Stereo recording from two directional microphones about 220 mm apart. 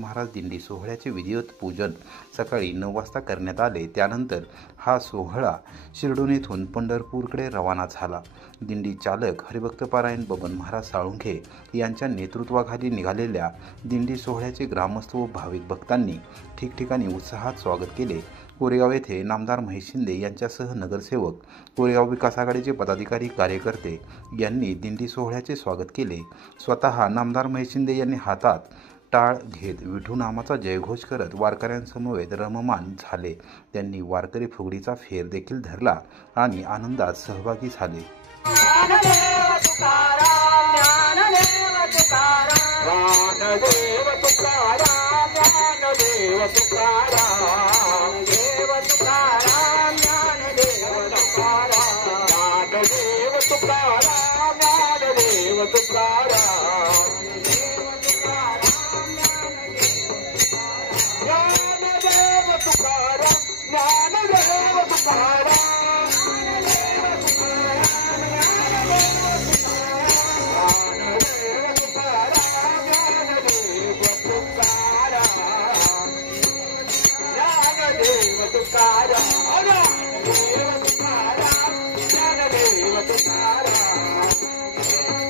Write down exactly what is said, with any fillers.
महाराज दिंडी सोहळ्याचे विधिवत पूजन सकाळी नऊ वाजता करण्यात आले। त्यानंतर हा सोहळा शिरडून येथून पंढरपूरकडे रवाना झाला। दिंडी चालक हरिभक्तपरायण बबन महाराज साळुंखे यांच्या नेतृत्वाखाली निघालेल्या दिंडी सोहळ्याचे ग्रामस्थ व भाविक भक्तांनी ठिकठिकाणी उत्साहात स्वागत केले। कोरेगाव येथे नामदार महेश शिंदे यांच्यासह नगरसेवक, कोरेगाव विकास आघाडीचे पदाधिकारी, कार्यकर्ते यांनी दिंडी सोहळ्याचे स्वागत केले। स्वतः नामदार महेश शिंदे यांनी हातात टाळ घेत विठू नामाचा जयघोष करत वारकऱ्यांसमवेत रममान झाले। त्यांनी वारकरी फुगडीचा फेर देखील धरला आणि आनंदात सहभागी झाले।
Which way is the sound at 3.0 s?
10° right (ahead or behind).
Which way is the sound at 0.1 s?
5° right (ahead or behind).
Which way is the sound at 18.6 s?
5° right (ahead or behind).